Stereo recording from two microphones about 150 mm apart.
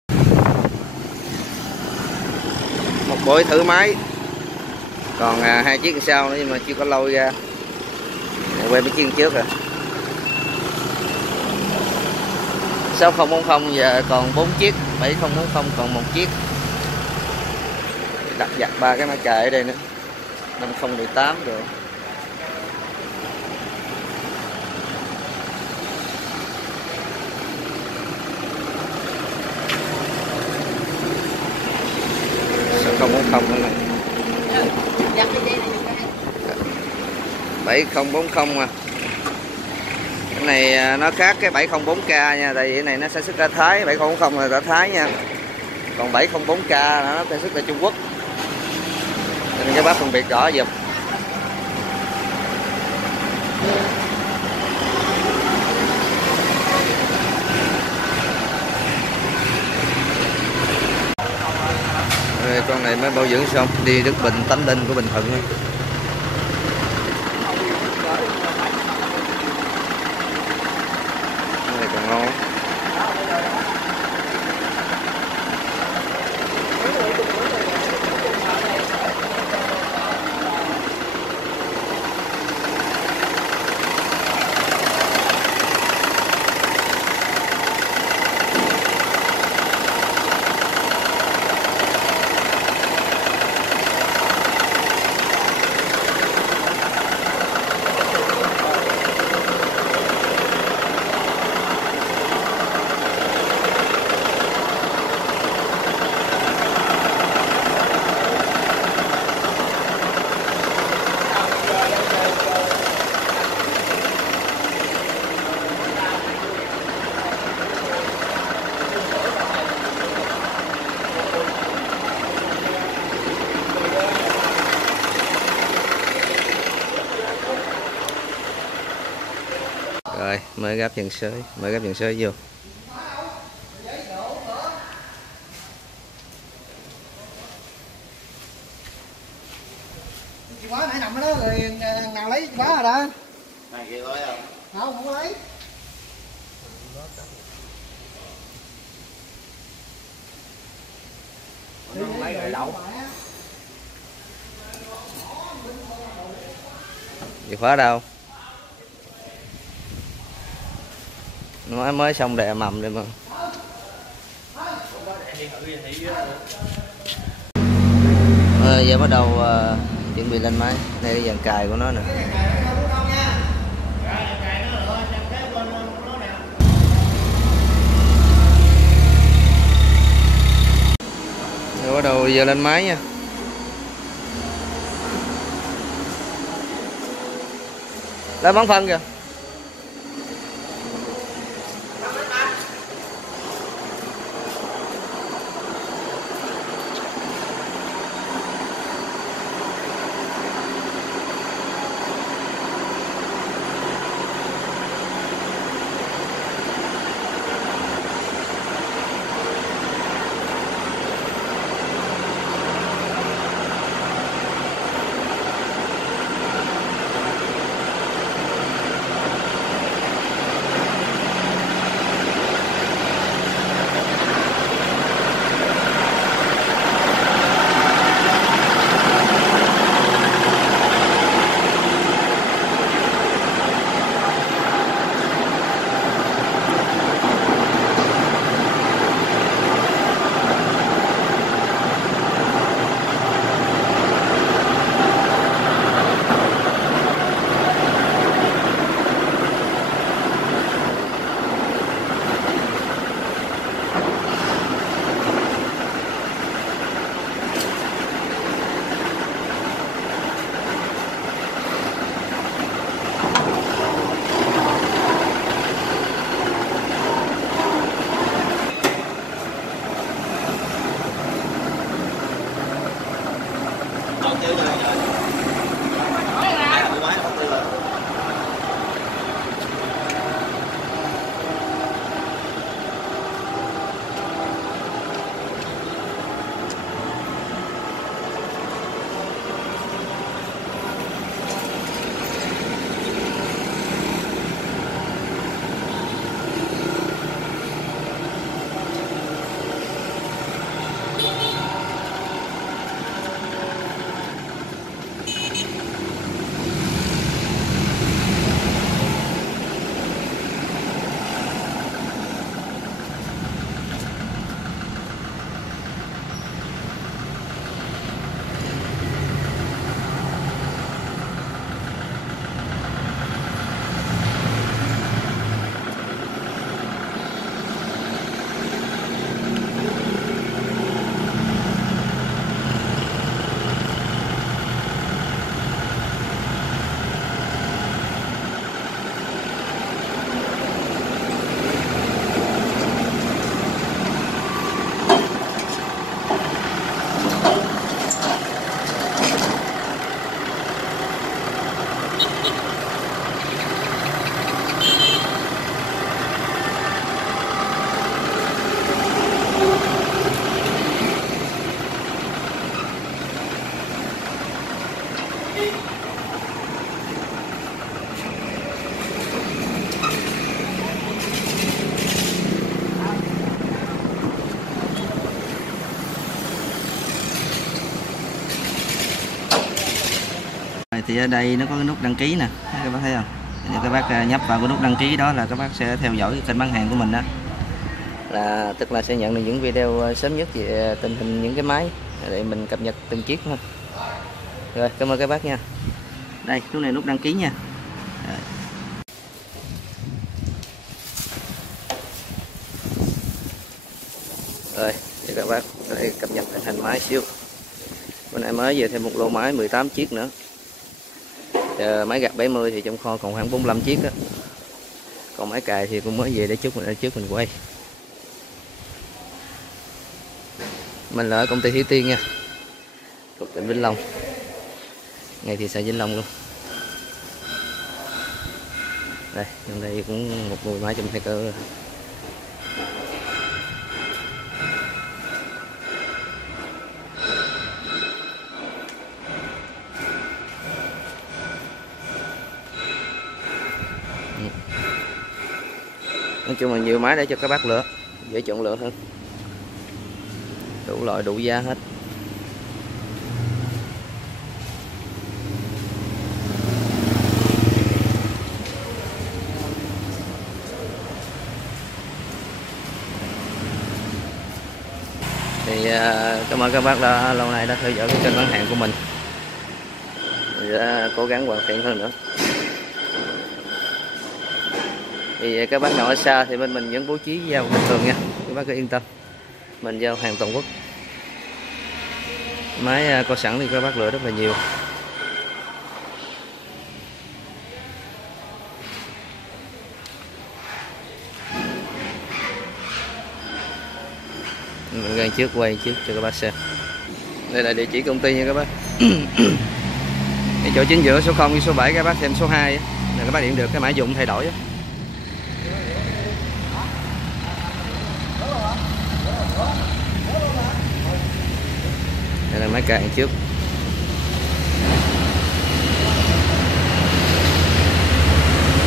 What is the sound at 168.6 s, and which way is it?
Speech, 35° left (ahead or behind).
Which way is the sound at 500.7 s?
5° right (ahead or behind).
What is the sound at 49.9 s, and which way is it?
Speech, 10° right (ahead or behind).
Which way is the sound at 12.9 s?
5° right (ahead or behind).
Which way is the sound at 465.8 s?
Centre (ahead or behind).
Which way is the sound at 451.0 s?
Centre (ahead or behind).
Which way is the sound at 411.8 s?
5° right (ahead or behind).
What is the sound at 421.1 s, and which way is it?
Speech, centre (ahead or behind).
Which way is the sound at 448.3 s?
10° left (ahead or behind).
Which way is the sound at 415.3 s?
15° right (ahead or behind).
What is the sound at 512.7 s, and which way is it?
Speech, 15° right (ahead or behind).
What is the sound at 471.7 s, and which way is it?
Speech, 15° right (ahead or behind).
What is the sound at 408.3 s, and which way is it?
Speech, 10° right (ahead or behind).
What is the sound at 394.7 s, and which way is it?
Speech, 10° left (ahead or behind).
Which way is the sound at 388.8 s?
10° left (ahead or behind).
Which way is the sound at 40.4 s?
5° right (ahead or behind).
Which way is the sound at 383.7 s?
Centre (ahead or behind).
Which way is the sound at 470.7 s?
15° right (ahead or behind).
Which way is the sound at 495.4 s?
Centre (ahead or behind).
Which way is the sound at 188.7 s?
5° right (ahead or behind).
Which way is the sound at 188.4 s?
15° right (ahead or behind).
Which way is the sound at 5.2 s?
5° right (ahead or behind).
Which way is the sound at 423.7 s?
Centre (ahead or behind).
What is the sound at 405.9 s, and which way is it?
Speech, 15° right (ahead or behind).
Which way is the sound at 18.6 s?
10° right (ahead or behind).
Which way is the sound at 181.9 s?
Centre (ahead or behind).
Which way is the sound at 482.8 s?
5° left (ahead or behind).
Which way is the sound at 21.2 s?
5° left (ahead or behind).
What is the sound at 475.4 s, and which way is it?
Speech, 10° right (ahead or behind).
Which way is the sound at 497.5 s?
5° right (ahead or behind).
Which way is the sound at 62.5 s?
Centre (ahead or behind).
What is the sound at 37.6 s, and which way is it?
Speech, 5° right (ahead or behind).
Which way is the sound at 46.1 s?
20° right (ahead or behind).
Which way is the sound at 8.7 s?
15° right (ahead or behind).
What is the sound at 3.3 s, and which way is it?
Speech, 5° right (ahead or behind).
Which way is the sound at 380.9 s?
Centre (ahead or behind).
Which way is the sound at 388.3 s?
10° right (ahead or behind).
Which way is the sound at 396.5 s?
5° right (ahead or behind).